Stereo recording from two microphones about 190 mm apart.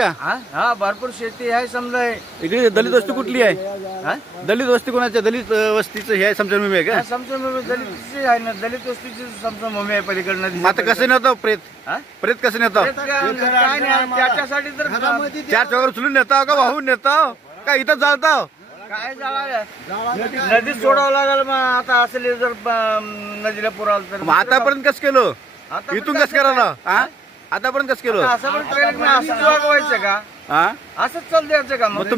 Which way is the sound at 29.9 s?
10° left (ahead or behind).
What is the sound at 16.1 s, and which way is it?
Speech, 5° left (ahead or behind).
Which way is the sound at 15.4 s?
5° left (ahead or behind).